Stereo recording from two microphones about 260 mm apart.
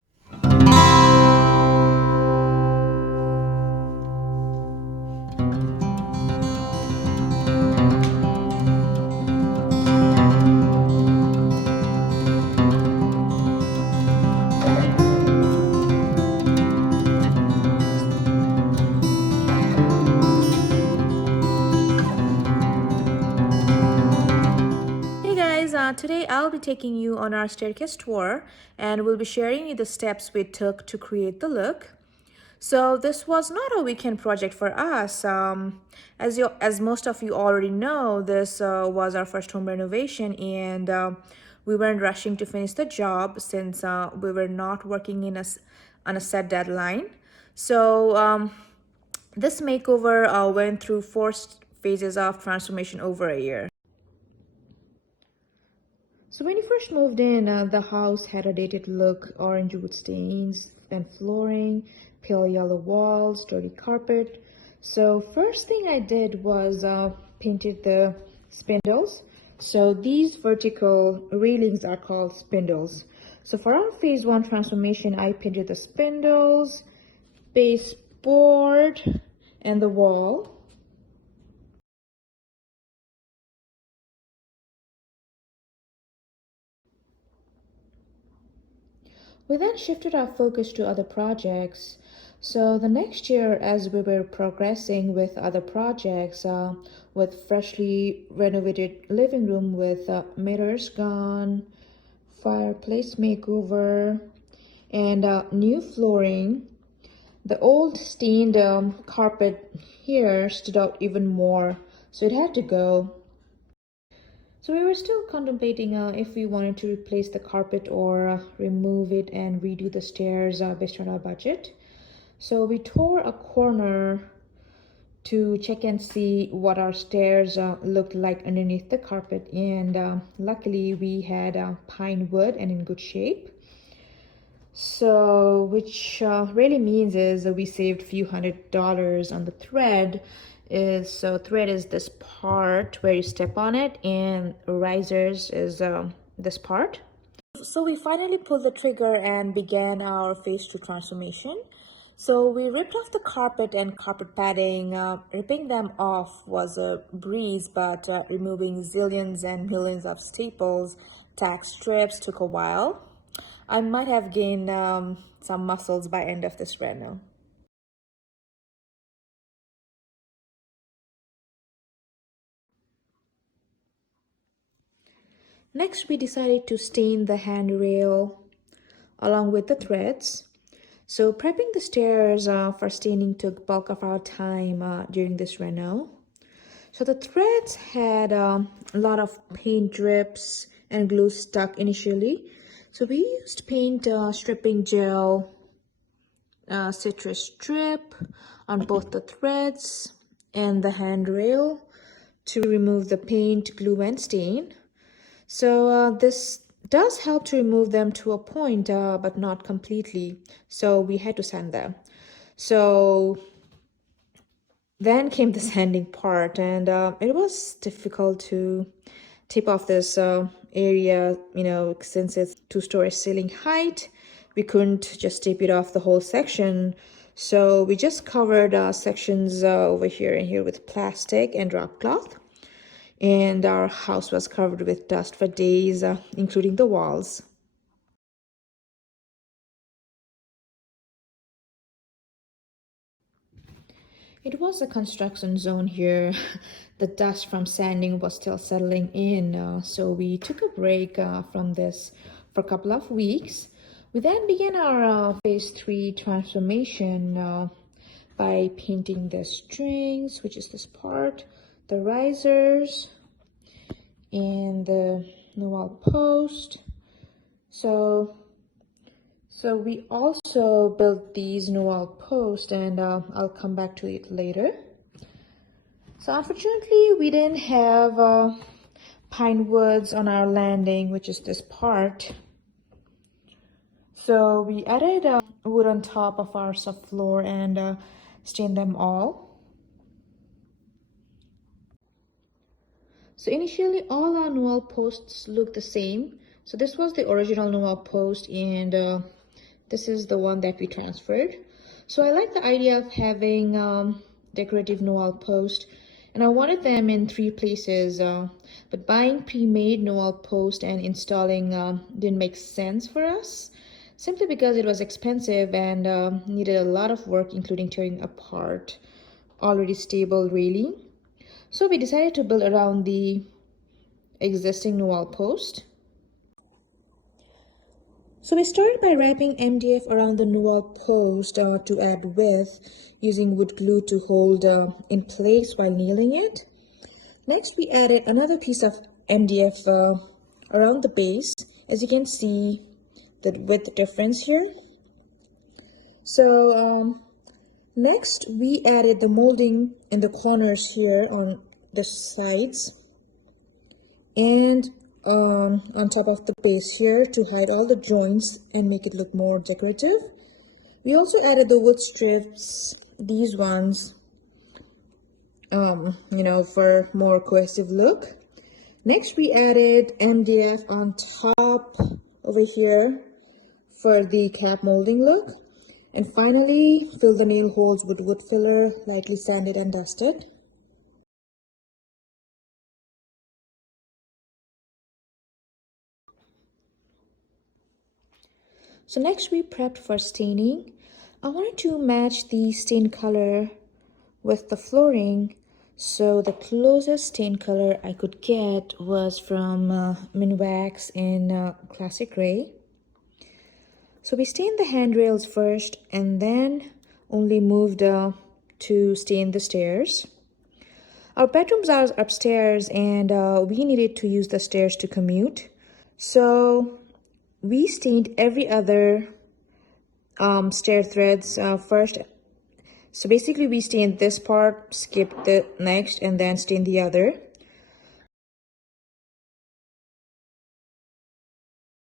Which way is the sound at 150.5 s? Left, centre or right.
Centre.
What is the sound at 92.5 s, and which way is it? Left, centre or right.
Speech, centre.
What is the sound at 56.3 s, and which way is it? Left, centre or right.
A woman's voice, centre.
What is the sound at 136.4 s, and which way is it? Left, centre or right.
Speech, right.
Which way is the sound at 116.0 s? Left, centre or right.
Right.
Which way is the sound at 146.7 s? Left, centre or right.
Right.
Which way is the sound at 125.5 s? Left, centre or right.
Right.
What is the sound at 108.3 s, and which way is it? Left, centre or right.
Speech, centre.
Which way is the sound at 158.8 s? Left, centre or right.
Centre.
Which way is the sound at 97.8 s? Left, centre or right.
Centre.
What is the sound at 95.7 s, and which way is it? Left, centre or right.
Speech, right.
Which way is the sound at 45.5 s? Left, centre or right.
Centre.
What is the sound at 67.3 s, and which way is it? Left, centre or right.
Speech, centre.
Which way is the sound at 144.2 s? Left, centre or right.
Centre.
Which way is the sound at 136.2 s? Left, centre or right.
Right.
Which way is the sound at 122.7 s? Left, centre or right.
Right.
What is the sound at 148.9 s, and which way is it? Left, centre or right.
Speech, centre.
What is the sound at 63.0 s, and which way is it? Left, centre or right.
Speech, centre.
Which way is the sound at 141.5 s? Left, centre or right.
Centre.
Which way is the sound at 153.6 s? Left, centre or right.
Centre.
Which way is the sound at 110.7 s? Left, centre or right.
Centre.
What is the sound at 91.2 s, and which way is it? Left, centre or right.
Speech, right.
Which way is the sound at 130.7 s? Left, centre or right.
Right.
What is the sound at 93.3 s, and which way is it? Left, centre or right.
Speech, right.